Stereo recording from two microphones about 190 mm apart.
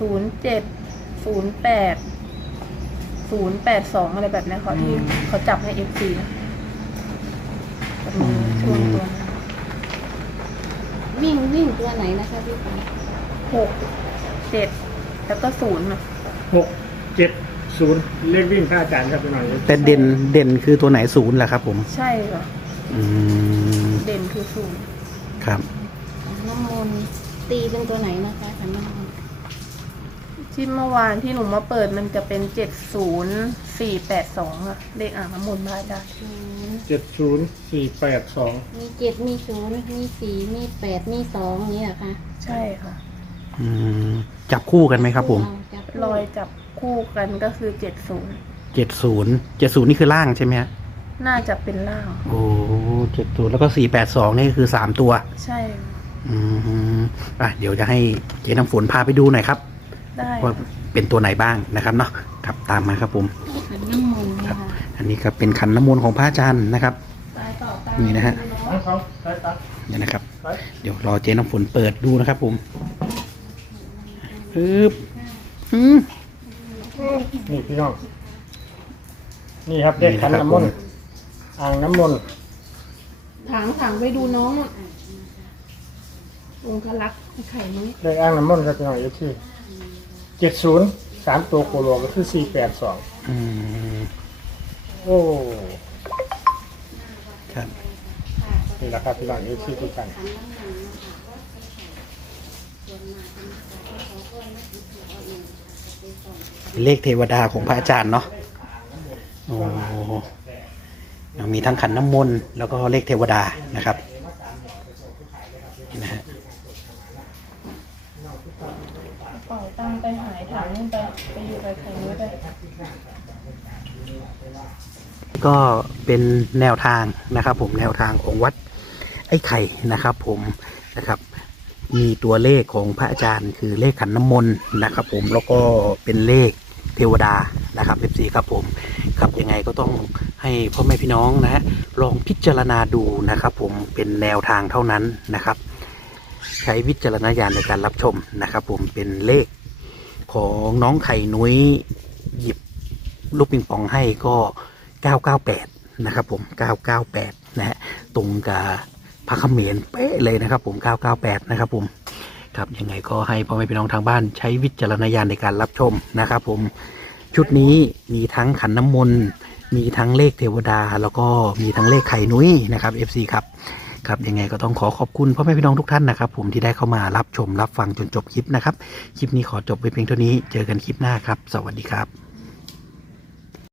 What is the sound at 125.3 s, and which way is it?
Speech, 10° left (ahead or behind).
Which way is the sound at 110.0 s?
5° left (ahead or behind).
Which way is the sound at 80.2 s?
10° left (ahead or behind).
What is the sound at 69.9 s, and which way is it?
Speech, 20° left (ahead or behind).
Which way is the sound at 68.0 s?
20° left (ahead or behind).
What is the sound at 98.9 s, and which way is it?
Speech, 15° left (ahead or behind).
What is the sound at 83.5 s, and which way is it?
A woman's voice, 55° left (ahead or behind).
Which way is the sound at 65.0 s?
15° left (ahead or behind).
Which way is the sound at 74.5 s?
30° left (ahead or behind).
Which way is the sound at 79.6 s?
30° left (ahead or behind).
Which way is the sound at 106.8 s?
10° left (ahead or behind).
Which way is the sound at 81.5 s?
25° left (ahead or behind).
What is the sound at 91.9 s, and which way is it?
Speech, 20° left (ahead or behind).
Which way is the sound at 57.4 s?
10° left (ahead or behind).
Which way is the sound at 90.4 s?
20° left (ahead or behind).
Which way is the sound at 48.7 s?
10° left (ahead or behind).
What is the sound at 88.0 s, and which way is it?
Speech, 20° left (ahead or behind).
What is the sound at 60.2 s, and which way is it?
Speech, centre (ahead or behind).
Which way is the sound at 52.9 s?
Centre (ahead or behind).